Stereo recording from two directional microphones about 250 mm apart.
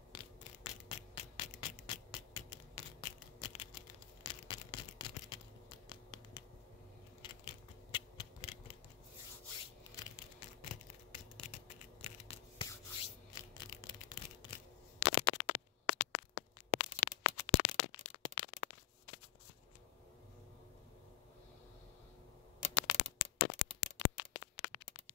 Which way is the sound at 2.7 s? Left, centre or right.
Centre.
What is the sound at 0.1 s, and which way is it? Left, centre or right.
Crushing, centre.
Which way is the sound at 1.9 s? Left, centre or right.
Left.